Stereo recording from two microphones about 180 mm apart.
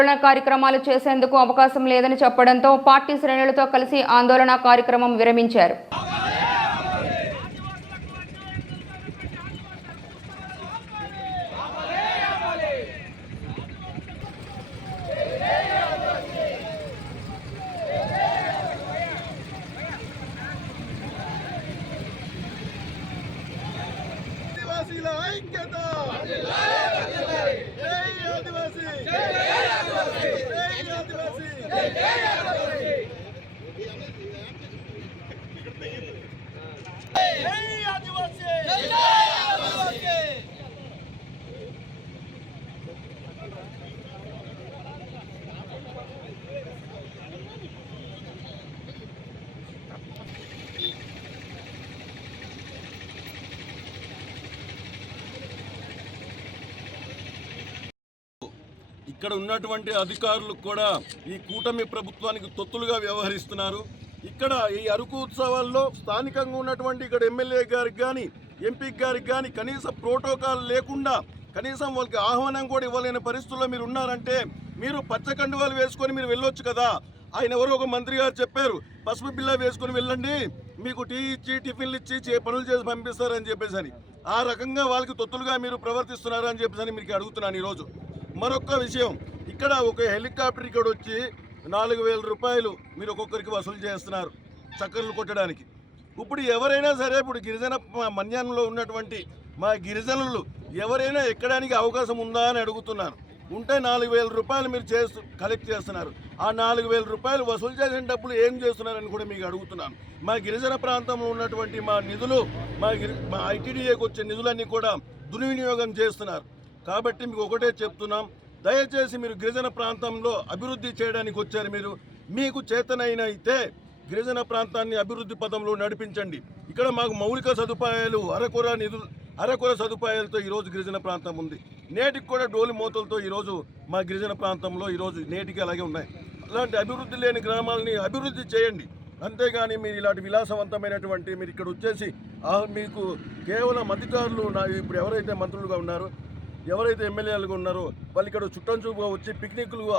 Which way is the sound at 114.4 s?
25° right (ahead or behind).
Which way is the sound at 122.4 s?
25° right (ahead or behind).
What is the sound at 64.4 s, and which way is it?
Speech, 10° right (ahead or behind).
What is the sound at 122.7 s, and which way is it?
A man's voice, 5° right (ahead or behind).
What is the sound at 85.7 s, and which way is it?
A man's voice, 5° right (ahead or behind).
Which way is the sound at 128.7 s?
5° right (ahead or behind).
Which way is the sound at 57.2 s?
70° right (ahead or behind).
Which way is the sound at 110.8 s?
5° right (ahead or behind).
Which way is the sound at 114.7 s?
5° right (ahead or behind).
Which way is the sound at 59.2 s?
10° right (ahead or behind).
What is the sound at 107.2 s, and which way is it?
Speech, 5° right (ahead or behind).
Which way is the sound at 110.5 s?
25° right (ahead or behind).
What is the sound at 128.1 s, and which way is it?
Speech, 25° right (ahead or behind).